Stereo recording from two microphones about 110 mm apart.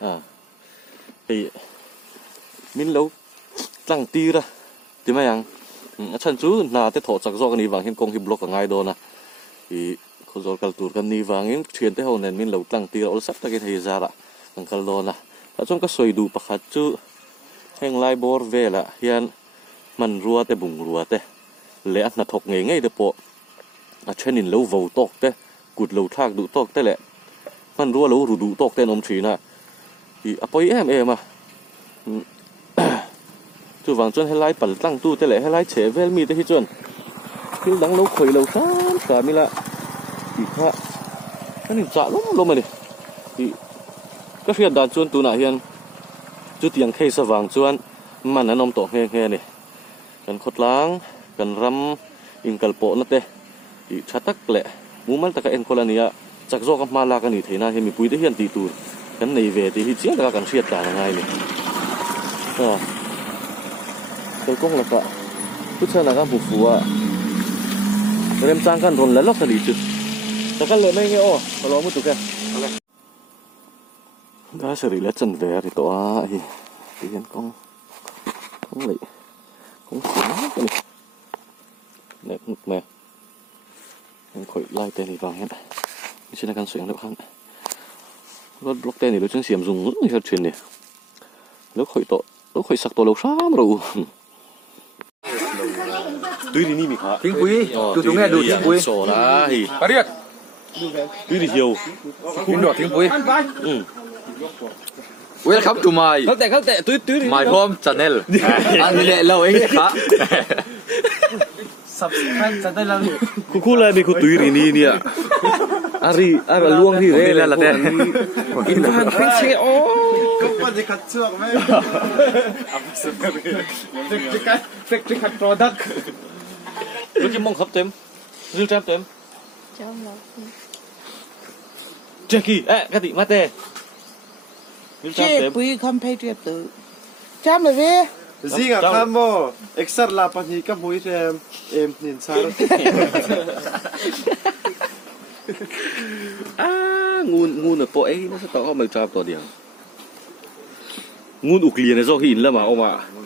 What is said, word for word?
à thì mình lâu tăng ti ra thì mấy anh chân chú là cái thổ chắc do cái này vàng hiện công hiệp lộc ở ngay đó nè thì có rồi cả tụt cái này vàng những chuyện tới hôm nay mình lâu tăng ti ra sắp tới cái thời gian là thằng cái đó nè ở trong cái soi đủ bạc hạt chú hàng lai bor về là hiện mình rùa te bùng rùa te lẽ là thọc nghề ngay được bộ à trên nhìn lâu vào tóc te cụt lâu thác đủ tóc te lẽ mình rùa lâu đủ tóc te nôm chỉ nè thì à bây em em à chú vàng chân hay lai bẩn tăng tu te lẽ hay lai chế về mi te hi chân khi đắng lâu khơi lâu khám cả mi là thì khác cái này chả lắm lắm mà đi thì các phiên đàn chuan tu nãy hiện chú tiếng khay sa vàng chuan mà nó nông tổ nghe nghe này cần khốt láng cần ram in cần bộ nó tê thì chát tắc lệ muốn mang tất cả em con này á chắc do các ma la cái này thế nào thì mình bùi tới hiện tỷ tu cái này về thì hiện chiếc là cần siết cả là ngay này à tôi cũng là cả chút xem là các phụ phụ à rồi em sang căn rôn lấy lóc thì chứ tất cả lệ mấy nghe ô có một chút kìa đã xử lý lấy chân về thì tỏ thì thì hiện con không lại không xíu cái này này một mè em khỏi lai tên thì vào hết trên là căn suyễn được không nó block tên thì nó chân xiêm dùng rất nhiều chuyện này nó khỏi tỏ nó khỏi sặc tỏ lâu xa mà rồi tuy thì mi khá tiếng quý tôi chúng nghe được tiếng quý sổ đó thì bắt điện tuy thì nhiều cũng được tiếng quý ừ Welcome to my khóc tệ khóc tệ túi túi my home channel anh đi lệ lâu ấy hả subscribe channel là khu khu là bị khu túi gì đi nè ari ari luông thì đây là là đây in van khánh xe ô cấp bao nhiêu khát chuột mấy factory khát product lúc cái mông khắp tem riêu tem tem Jackie ê cái gì mate chế bùi compatriot tự chăm rồi về gì cả tham mô extra là bao nhiêu các mũi em em nhìn sao à ngun ngun ở bộ ấy nó sẽ tạo ra mấy trap to điểm ngun ục liền này do hình là mà ông ạ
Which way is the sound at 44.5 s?
25° left (ahead or behind).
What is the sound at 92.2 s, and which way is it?
Speech, 30° left (ahead or behind).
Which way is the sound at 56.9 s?
35° left (ahead or behind).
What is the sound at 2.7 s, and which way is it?
Speech, 30° left (ahead or behind).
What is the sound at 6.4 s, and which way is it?
Speech, 20° left (ahead or behind).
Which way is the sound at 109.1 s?
30° left (ahead or behind).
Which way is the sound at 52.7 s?
35° left (ahead or behind).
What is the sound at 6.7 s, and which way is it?
Speech, 30° left (ahead or behind).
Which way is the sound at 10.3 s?
45° left (ahead or behind).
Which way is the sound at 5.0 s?
20° left (ahead or behind).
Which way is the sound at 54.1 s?
35° left (ahead or behind).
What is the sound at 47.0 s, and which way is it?
Speech, 30° left (ahead or behind).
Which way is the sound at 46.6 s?
15° left (ahead or behind).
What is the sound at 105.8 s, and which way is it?
Speech, 20° left (ahead or behind).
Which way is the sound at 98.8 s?
90° left.